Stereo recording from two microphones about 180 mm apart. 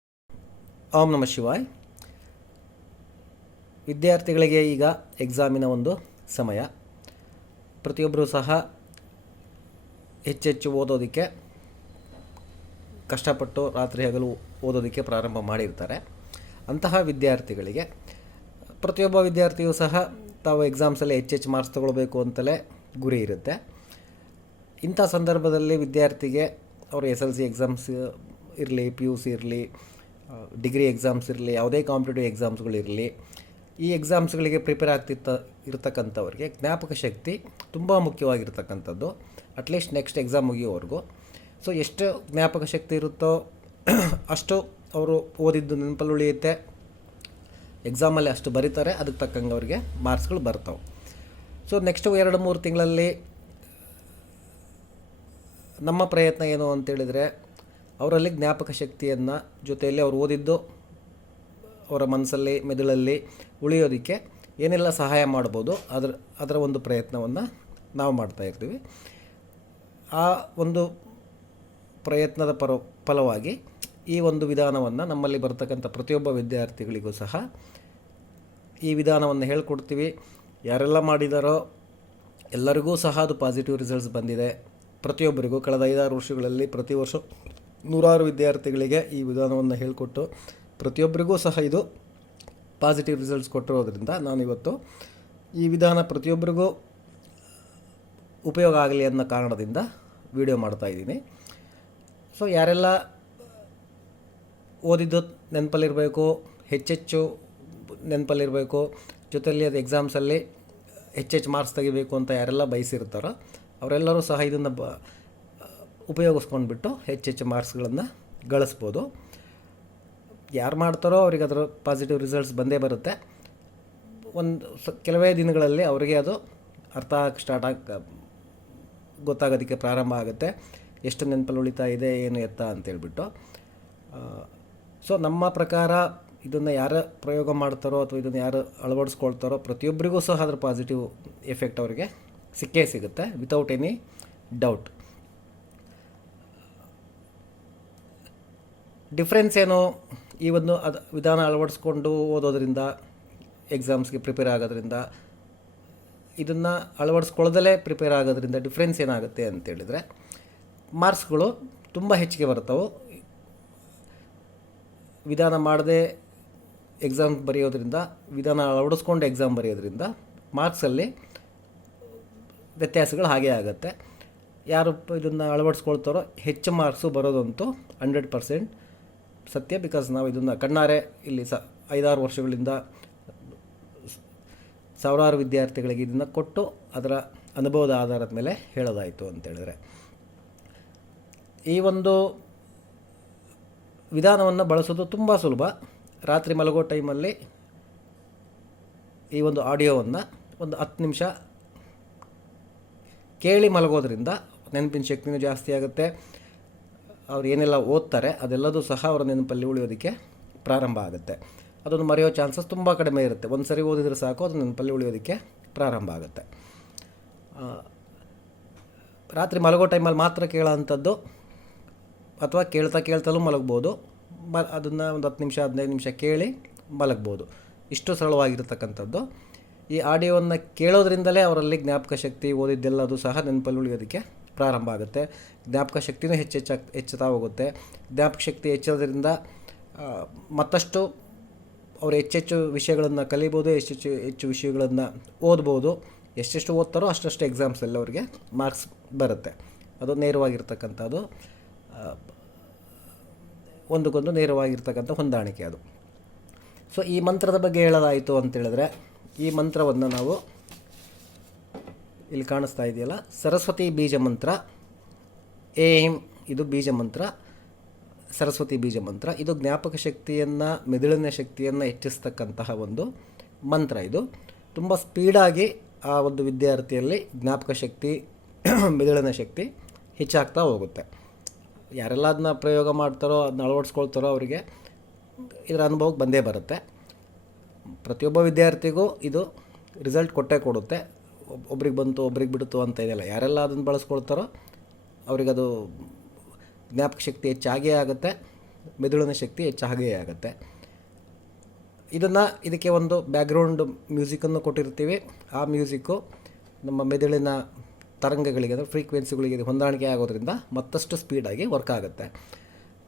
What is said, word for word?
ಓಂ ನಮಃ ಶಿವಾಯ್. ವಿದ್ಯಾರ್ಥಿಗಳಿಗೆ ಈಗ ಎಕ್ಸಾಮಿನ ಒಂದು ಸಮಯ. ಪ್ರತಿಯೊಬ್ಬರೂ ಸಹ ಹೆಚ್ಚೆಚ್ಚು ಓದೋದಕ್ಕೆ ಕಷ್ಟಪಟ್ಟು ರಾತ್ರಿ ಹಗಲು ಓದೋದಕ್ಕೆ ಪ್ರಾರಂಭ ಮಾಡಿರ್ತಾರೆ. ಅಂತಹ ವಿದ್ಯಾರ್ಥಿಗಳಿಗೆ ಪ್ರತಿಯೊಬ್ಬ ವಿದ್ಯಾರ್ಥಿಯೂ ಸಹ ತಾವು ಎಕ್ಸಾಮ್ಸಲ್ಲಿ ಹೆಚ್ಚೆಚ್ಚು ಮಾರ್ಕ್ಸ್ ತೊಗೊಳ್ಬೇಕು ಅಂತಲೇ ಗುರಿ ಇರುತ್ತೆ. ಇಂಥ ಸಂದರ್ಭದಲ್ಲಿ ವಿದ್ಯಾರ್ಥಿಗೆ ಅವರು ಎಸ್ ಎಲ್ ಸಿ ಎಕ್ಸಾಮ್ಸ್ ಇರಲಿ, ಪಿ ಯು ಸಿ ಇರಲಿ, ಡಿಗ್ರಿ ಎಕ್ಸಾಮ್ಸ್ ಇರಲಿ, ಯಾವುದೇ ಕಾಂಪಿಟೇಟಿವ್ ಎಕ್ಸಾಮ್ಸ್ಗಳಿರಲಿ, ಈ ಎಕ್ಸಾಮ್ಸ್ಗಳಿಗೆ ಪ್ರಿಪೇರ್ ಆಗ್ತಿರ್ತ ಇರ್ತಕ್ಕಂಥವ್ರಿಗೆ ಜ್ಞಾಪಕ ಶಕ್ತಿ ತುಂಬ ಮುಖ್ಯವಾಗಿರ್ತಕ್ಕಂಥದ್ದು. At least next exam ಮುಗಿಯೋವರೆಗೂ. ಸೊ ಎಷ್ಟು ಜ್ಞಾಪಕ ಶಕ್ತಿ ಇರುತ್ತೋ ಅಷ್ಟು ಅವರು ಓದಿದ್ದು ನೆನಪಲ್ಲಿ ಉಳಿಯುತ್ತೆ. ಎಕ್ಸಾಮಲ್ಲಿ ಅಷ್ಟು ಬರೀತಾರೆ, ಅದಕ್ಕೆ ತಕ್ಕಂಗೆ ಅವರಿಗೆ ಮಾರ್ಕ್ಸ್ಗಳು ಬರ್ತಾವೆ. ಸೊ ನೆಕ್ಸ್ಟು ಎರಡು ಮೂರು ತಿಂಗಳಲ್ಲಿ ನಮ್ಮ ಪ್ರಯತ್ನ ಏನು ಅಂತೇಳಿದರೆ, ಅವರಲ್ಲಿ ಜ್ಞಾಪಕ ಶಕ್ತಿಯನ್ನು ಜೊತೆಯಲ್ಲಿ ಅವ್ರು ಓದಿದ್ದು ಅವರ ಮನಸ್ಸಲ್ಲಿ ಮೆದುಳಲ್ಲಿ ಉಳಿಯೋದಕ್ಕೆ ಏನೆಲ್ಲ ಸಹಾಯ ಮಾಡ್ಬೋದು ಅದರ ಅದರ ಒಂದು ಪ್ರಯತ್ನವನ್ನು ನಾವು ಮಾಡ್ತಾಯಿರ್ತೀವಿ. ಆ ಒಂದು ಪ್ರಯತ್ನದ ಪರ ಫಲವಾಗಿ ಈ ಒಂದು ವಿಧಾನವನ್ನು ನಮ್ಮಲ್ಲಿ ಬರ್ತಕ್ಕಂಥ ಪ್ರತಿಯೊಬ್ಬ ವಿದ್ಯಾರ್ಥಿಗಳಿಗೂ ಸಹ ಈ ವಿಧಾನವನ್ನು ಹೇಳ್ಕೊಡ್ತೀವಿ. ಯಾರೆಲ್ಲ ಮಾಡಿದಾರೋ ಎಲ್ಲರಿಗೂ ಸಹ ಅದು ಪಾಸಿಟಿವ್ ರಿಸಲ್ಟ್ಸ್ ಬಂದಿದೆ. ಪ್ರತಿಯೊಬ್ಬರಿಗೂ ಕಳೆದ ಐದಾರು ವರ್ಷಗಳಲ್ಲಿ ಪ್ರತಿ ವರ್ಷ ನೂರಾರು ವಿದ್ಯಾರ್ಥಿಗಳಿಗೆ ಈ ವಿಧಾನವನ್ನು ಹೇಳಿಕೊಟ್ಟು ಪ್ರತಿಯೊಬ್ಬರಿಗೂ ಸಹ ಇದು ಪಾಸಿಟಿವ್ ರಿಸಲ್ಟ್ಸ್ ಕೊಟ್ಟಿರೋದ್ರಿಂದ ನಾನಿವತ್ತು ಈ ವಿಧಾನ ಪ್ರತಿಯೊಬ್ಬರಿಗೂ ಉಪಯೋಗ ಆಗಲಿ ಅನ್ನೋ ಕಾರಣದಿಂದ ವಿಡಿಯೋ ಮಾಡ್ತಾಯಿದ್ದೀನಿ. ಸೊ ಯಾರೆಲ್ಲ ಓದಿದ್ದು ನೆನಪಲ್ಲಿರಬೇಕು, ಹೆಚ್ಚೆಚ್ಚು ನೆನಪಲ್ಲಿರಬೇಕು, ಜೊತೆಯಲ್ಲಿ ಅದು ಎಕ್ಸಾಮ್ಸಲ್ಲಿ ಹೆಚ್ಚೆಚ್ಚು ಮಾರ್ಕ್ಸ್ ತೆಗಿಬೇಕು ಅಂತ ಯಾರೆಲ್ಲ ಬಯಸಿರ್ತಾರೋ ಅವರೆಲ್ಲರೂ ಸಹ ಇದನ್ನು ಬ ಉಪಯೋಗಿಸ್ಕೊಂಡ್ಬಿಟ್ಟು ಹೆಚ್ಚೆಚ್ಚು ಮಾರ್ಕ್ಸ್ಗಳನ್ನು ಗಳಿಸ್ಬೋದು. ಯಾರು ಮಾಡ್ತಾರೋ ಅವ್ರಿಗೆ ಅದರ ಪಾಸಿಟಿವ್ ರಿಸಲ್ಟ್ಸ್ ಬಂದೇ ಬರುತ್ತೆ. ಒಂದು ಸ ಕೆಲವೇ ದಿನಗಳಲ್ಲಿ ಅವರಿಗೆ ಅದು ಅರ್ಥ ಆಗಿ ಸ್ಟಾರ್ಟ್ ಆಗಿ ಗೊತ್ತಾಗೋದಕ್ಕೆ ಪ್ರಾರಂಭ ಆಗುತ್ತೆ, ಎಷ್ಟು ನೆನಪಲ್ಲಿ ಉಳಿತಾ ಇದೆ ಏನು ಎತ್ತ ಅಂತೇಳ್ಬಿಟ್ಟು. ಸೊ ನಮ್ಮ ಪ್ರಕಾರ ಇದನ್ನು ಯಾರು ಪ್ರಯೋಗ ಮಾಡ್ತಾರೋ ಅಥವಾ ಇದನ್ನು ಯಾರು ಅಳವಡಿಸ್ಕೊಳ್ತಾರೋ ಪ್ರತಿಯೊಬ್ಬರಿಗೂ ಸಹ ಅದರ ಪಾಸಿಟಿವ್ ಎಫೆಕ್ಟ್ ಅವರಿಗೆ ಸಿಕ್ಕೇ ಸಿಗುತ್ತೆ, ವಿತೌಟ್ ಎನಿ ಡೌಟ್. ಡಿಫ್ರೆನ್ಸ್ ಏನು ಈ ಒಂದು ಅದು ವಿಧಾನ ಅಳವಡಿಸ್ಕೊಂಡು ಓದೋದ್ರಿಂದ, ಎಕ್ಸಾಮ್ಸ್ಗೆ ಪ್ರಿಪೇರ್ ಆಗೋದ್ರಿಂದ, ಇದನ್ನು ಅಳವಡಿಸ್ಕೊಳ್ಳೋದಲ್ಲೇ ಪ್ರಿಪೇರ್ ಆಗೋದ್ರಿಂದ ಡಿಫ್ರೆನ್ಸ್ ಏನಾಗುತ್ತೆ ಅಂತೇಳಿದರೆ, ಮಾರ್ಕ್ಸ್ಗಳು ತುಂಬ ಹೆಚ್ಚಿಗೆ ಬರ್ತವೆ. ವಿಧಾನ ಮಾಡದೆ ಎಕ್ಸಾಮ್ ಬರೆಯೋದ್ರಿಂದ, ವಿಧಾನ ಅಳವಡಿಸ್ಕೊಂಡು ಎಕ್ಸಾಮ್ ಬರೆಯೋದ್ರಿಂದ ಮಾರ್ಕ್ಸಲ್ಲಿ ವ್ಯತ್ಯಾಸಗಳು ಹಾಗೇ ಆಗುತ್ತೆ. ಯಾರು ಇದನ್ನು ಅಳವಡಿಸ್ಕೊಳ್ತಾರೋ ಹೆಚ್ಚು ಮಾರ್ಕ್ಸು ಬರೋದಂತೂ ಹಂಡ್ರೆಡ್ ಪರ್ಸೆಂಟ್ ಸತ್ಯ. ಬಿಕಾಸ್ ನಾವು ಇದನ್ನು ಕಣ್ಣಾರೆ ಇಲ್ಲಿ ಸ ಐದಾರು ವರ್ಷಗಳಿಂದ ಸಾವಿರಾರು ವಿದ್ಯಾರ್ಥಿಗಳಿಗೆ ಇದನ್ನು ಕೊಟ್ಟು ಅದರ ಅನುಭವದ ಆಧಾರದ ಮೇಲೆ ಹೇಳೋದಾಯಿತು ಅಂತೇಳಿದರೆ, ಈ ಒಂದು ವಿಧಾನವನ್ನು ಬಳಸೋದು ತುಂಬ ಸುಲಭ. ರಾತ್ರಿ ಮಲಗೋ ಟೈಮಲ್ಲಿ ಈ ಒಂದು ಆಡಿಯೋವನ್ನು ಒಂದು ಹತ್ತು ನಿಮಿಷ ಕೇಳಿ ಮಲಗೋದ್ರಿಂದ ನೆನಪಿನ ಶಕ್ತಿನೂ ಜಾಸ್ತಿ ಆಗುತ್ತೆ. ಅವ್ರು ಏನೆಲ್ಲ ಓದ್ತಾರೆ ಅದೆಲ್ಲದೂ ಸಹ ಅವರ ನೆನಪಲ್ಲಿ ಉಳಿಯೋದಕ್ಕೆ ಪ್ರಾರಂಭ ಆಗುತ್ತೆ. ಅದನ್ನು ಮರೆಯೋ ಚಾನ್ಸಸ್ ತುಂಬ ಕಡಿಮೆ ಇರುತ್ತೆ. ಒಂದು ಸರಿ ಓದಿದರೆ ಸಾಕು, ಅದು ನೆನಪಲ್ಲಿ ಉಳಿಯೋದಕ್ಕೆ ಪ್ರಾರಂಭ ಆಗುತ್ತೆ. ರಾತ್ರಿ ಮಲಗೋ ಟೈಮಲ್ಲಿ ಮಾತ್ರ ಕೇಳೋ ಅಂಥದ್ದು, ಅಥವಾ ಕೇಳ್ತಾ ಕೇಳ್ತಲೂ ಮಲಗ್ಬೋದು. ಮ ಅದನ್ನು ಒಂದು ಹತ್ತು ನಿಮಿಷ ಹದಿನೈದು ನಿಮಿಷ ಕೇಳಿ ಮಲಗ್ಬೋದು. ಇಷ್ಟು ಸರಳವಾಗಿರ್ತಕ್ಕಂಥದ್ದು. ಈ ಆಡಿಯೋವನ್ನು ಕೇಳೋದ್ರಿಂದಲೇ ಅವರಲ್ಲಿ ಜ್ಞಾಪಕ ಶಕ್ತಿ, ಓದಿದ್ದೆಲ್ಲದು ಸಹ ನೆನಪಲ್ಲಿ ಉಳಿಯೋದಕ್ಕೆ ಪ್ರಾರಂಭ ಆಗುತ್ತೆ. ಜ್ಞಾಪಕ ಶಕ್ತಿನೂ ಹೆಚ್ಚೆಚ್ಚ ಹೆಚ್ಚುತ್ತಾ ಹೋಗುತ್ತೆ. ಜ್ಞಾಪಕ ಶಕ್ತಿ ಹೆಚ್ಚೋದ್ರಿಂದ ಮತ್ತಷ್ಟು ಅವರು ಹೆಚ್ಚೆಚ್ಚು ವಿಷಯಗಳನ್ನು ಕಲಿಬೋದು, ಹೆಚ್ಚೆಚ್ಚು ಹೆಚ್ಚು ವಿಷಯಗಳನ್ನು ಓದ್ಬೋದು. ಎಷ್ಟೆಷ್ಟು ಓದ್ತಾರೋ ಅಷ್ಟಷ್ಟು ಎಕ್ಸಾಮ್ಸಲ್ಲಿ ಅವರಿಗೆ ಮಾರ್ಕ್ಸ್ ಬರುತ್ತೆ. ಅದು ನೇರವಾಗಿರ್ತಕ್ಕಂಥದ್ದು, ಒಂದಕ್ಕೊಂದು ನೇರವಾಗಿರ್ತಕ್ಕಂಥ ಹೊಂದಾಣಿಕೆ ಅದು. ಸೊ ಈ ಮಂತ್ರದ ಬಗ್ಗೆ ಹೇಳೋದಾಯಿತು ಅಂತೇಳಿದ್ರೆ, ಈ ಮಂತ್ರವನ್ನು ನಾವು ಇಲ್ಲಿ ಕಾಣಿಸ್ತಾ ಇದೆಯಲ್ಲ, ಸರಸ್ವತಿ ಬೀಜ ಮಂತ್ರ. ಏಂ ಇದು ಬೀಜ ಮಂತ್ರ, ಸರಸ್ವತಿ ಬೀಜ ಮಂತ್ರ. ಇದು ಜ್ಞಾಪಕ ಶಕ್ತಿಯನ್ನು, ಮೆದುಳಿನ ಶಕ್ತಿಯನ್ನು ಹೆಚ್ಚಿಸ್ತಕ್ಕಂತಹ ಒಂದು ಮಂತ್ರ. ಇದು ತುಂಬ ಸ್ಪೀಡಾಗಿ ಆ ಒಂದು ವಿದ್ಯಾರ್ಥಿಯಲ್ಲಿ ಜ್ಞಾಪಕ ಶಕ್ತಿ, ಮೆದುಳಿನ ಶಕ್ತಿ ಹೆಚ್ಚಾಗ್ತಾ ಹೋಗುತ್ತೆ. ಯಾರೆಲ್ಲ ಅದನ್ನ ಪ್ರಯೋಗ ಮಾಡ್ತಾರೋ, ಅದನ್ನ ಅಳವಡಿಸ್ಕೊಳ್ತಾರೋ ಅವರಿಗೆ ಇದರ ಅನುಭವಕ್ಕೆ ಬಂದೇ ಬರುತ್ತೆ. ಪ್ರತಿಯೊಬ್ಬ ವಿದ್ಯಾರ್ಥಿಗೂ ಇದು ರಿಸಲ್ಟ್ ಕೊಟ್ಟೇ ಕೊಡುತ್ತೆ. ಒಬ್ರಿಗೆ ಬಂತು ಒಬ್ರಿಗೆ ಬಿಡುತ್ತು ಅಂತ ಇದೆಯಲ್ಲ, ಯಾರೆಲ್ಲ ಅದನ್ನು ಬಳಸ್ಕೊಳ್ತಾರೋ ಅವರಿಗದು ಜ್ಞಾಪಕ ಶಕ್ತಿ ಹೆಚ್ಚಾಗೇ ಆಗುತ್ತೆ, ಮೆದುಳಿನ ಶಕ್ತಿ ಹೆಚ್ಚಾಗೇ ಆಗುತ್ತೆ. ಇದನ್ನು ಇದಕ್ಕೆ ಒಂದು ಬ್ಯಾಕ್ಗ್ರೌಂಡ್ ಮ್ಯೂಸಿಕನ್ನು ಕೊಟ್ಟಿರ್ತೀವಿ. ಆ ಮ್ಯೂಸಿಕ್ಕು ನಮ್ಮ ಮೆದುಳಿನ ತರಂಗಗಳಿಗೆ, ಅಂದರೆ ಫ್ರೀಕ್ವೆನ್ಸಿಗಳಿಗೆ ಹೊಂದಾಣಿಕೆ ಆಗೋದ್ರಿಂದ ಮತ್ತಷ್ಟು ಸ್ಪೀಡಾಗಿ ವರ್ಕ್ ಆಗುತ್ತೆ.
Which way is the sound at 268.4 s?
15° left (ahead or behind).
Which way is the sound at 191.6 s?
10° left (ahead or behind).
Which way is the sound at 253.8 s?
10° left (ahead or behind).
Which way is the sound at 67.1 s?
15° left (ahead or behind).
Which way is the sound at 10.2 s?
15° left (ahead or behind).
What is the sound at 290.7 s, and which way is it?
A man's voice, 10° left (ahead or behind).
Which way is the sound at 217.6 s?
10° left (ahead or behind).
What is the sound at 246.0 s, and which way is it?
Speech, 15° left (ahead or behind).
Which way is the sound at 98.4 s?
10° left (ahead or behind).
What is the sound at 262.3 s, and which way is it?
Speech, 15° left (ahead or behind).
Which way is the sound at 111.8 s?
10° left (ahead or behind).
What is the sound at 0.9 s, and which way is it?
Speech, 15° left (ahead or behind).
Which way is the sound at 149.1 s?
10° left (ahead or behind).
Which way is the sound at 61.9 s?
15° left (ahead or behind).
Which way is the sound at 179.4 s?
10° left (ahead or behind).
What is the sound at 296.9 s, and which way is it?
A man's voice, 10° left (ahead or behind).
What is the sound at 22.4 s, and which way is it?
Speech, 15° left (ahead or behind).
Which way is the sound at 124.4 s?
10° left (ahead or behind).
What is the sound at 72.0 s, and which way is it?
Speech, 15° left (ahead or behind).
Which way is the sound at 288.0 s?
10° left (ahead or behind).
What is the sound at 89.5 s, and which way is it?
Speech, 20° left (ahead or behind).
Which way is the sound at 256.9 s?
15° left (ahead or behind).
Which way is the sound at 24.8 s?
15° left (ahead or behind).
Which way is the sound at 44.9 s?
15° left (ahead or behind).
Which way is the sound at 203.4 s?
10° left (ahead or behind).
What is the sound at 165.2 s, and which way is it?
Speech, 10° left (ahead or behind).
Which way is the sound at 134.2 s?
15° left (ahead or behind).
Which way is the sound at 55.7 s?
15° left (ahead or behind).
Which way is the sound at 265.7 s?
10° left (ahead or behind).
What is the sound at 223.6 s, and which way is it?
Speech, 10° left (ahead or behind).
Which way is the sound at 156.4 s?
10° left (ahead or behind).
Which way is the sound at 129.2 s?
10° left (ahead or behind).